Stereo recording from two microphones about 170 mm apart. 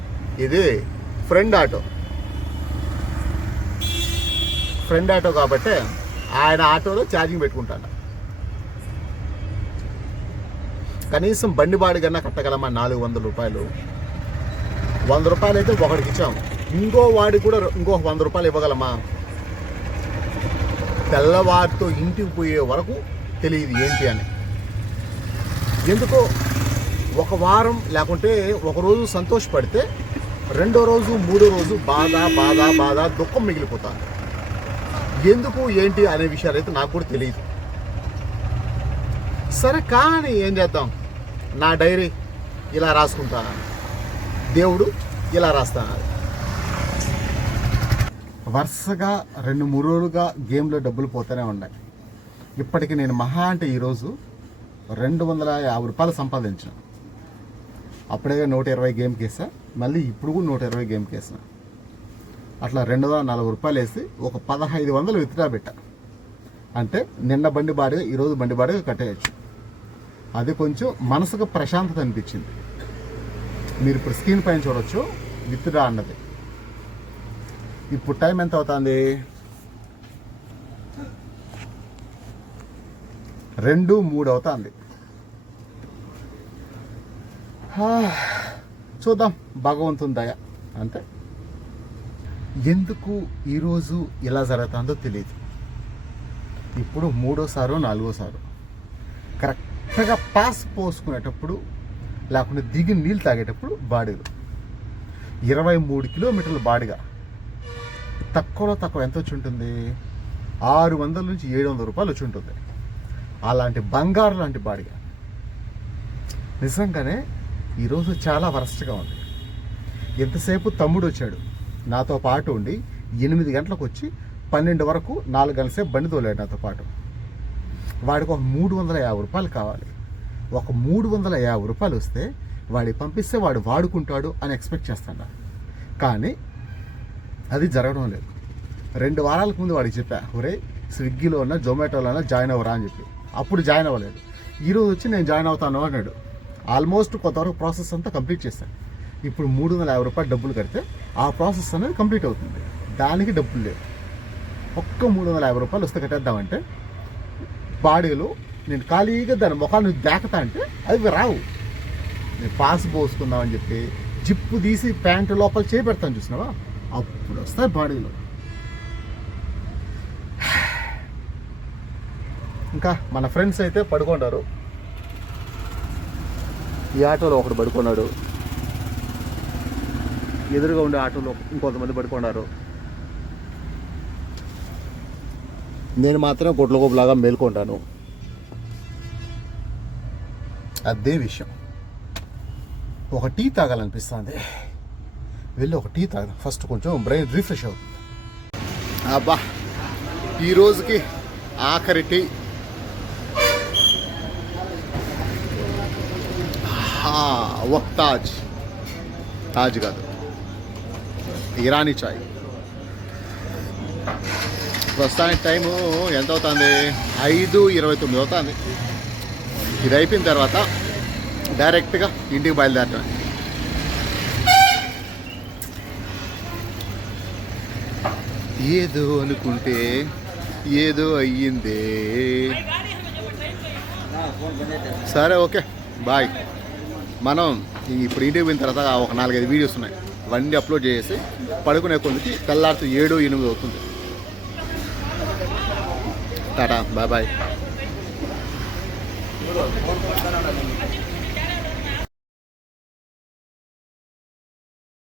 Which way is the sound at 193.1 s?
5° left (ahead or behind).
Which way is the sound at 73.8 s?
5° left (ahead or behind).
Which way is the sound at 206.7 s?
Centre (ahead or behind).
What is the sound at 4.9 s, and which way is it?
Speech, centre (ahead or behind).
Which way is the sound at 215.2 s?
5° left (ahead or behind).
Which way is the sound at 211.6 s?
Centre (ahead or behind).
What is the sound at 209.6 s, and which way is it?
Speech, centre (ahead or behind).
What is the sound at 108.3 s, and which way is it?
A man's voice, 15° left (ahead or behind).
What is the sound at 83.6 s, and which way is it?
Speech, 5° left (ahead or behind).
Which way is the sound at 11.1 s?
Centre (ahead or behind).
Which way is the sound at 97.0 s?
10° left (ahead or behind).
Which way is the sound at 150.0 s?
10° left (ahead or behind).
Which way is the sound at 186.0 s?
35° right (ahead or behind).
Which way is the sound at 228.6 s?
Centre (ahead or behind).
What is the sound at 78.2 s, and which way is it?
Speech, 10° left (ahead or behind).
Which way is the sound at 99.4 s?
10° left (ahead or behind).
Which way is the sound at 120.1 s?
10° left (ahead or behind).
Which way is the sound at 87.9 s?
25° left (ahead or behind).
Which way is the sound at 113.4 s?
10° left (ahead or behind).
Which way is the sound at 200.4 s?
Centre (ahead or behind).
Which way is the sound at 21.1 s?
Centre (ahead or behind).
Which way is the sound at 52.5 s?
5° left (ahead or behind).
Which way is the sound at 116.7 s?
15° left (ahead or behind).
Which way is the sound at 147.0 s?
20° left (ahead or behind).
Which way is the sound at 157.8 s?
15° left (ahead or behind).